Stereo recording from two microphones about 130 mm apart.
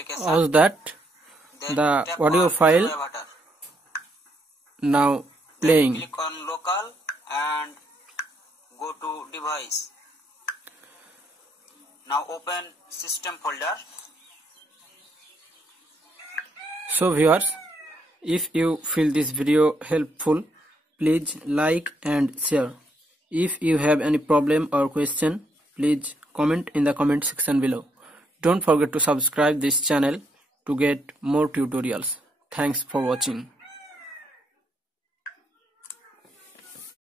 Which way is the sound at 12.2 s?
30° left (ahead or behind).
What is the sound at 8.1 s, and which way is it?
Finger snapping, 5° right (ahead or behind).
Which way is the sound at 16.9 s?
15° right (ahead or behind).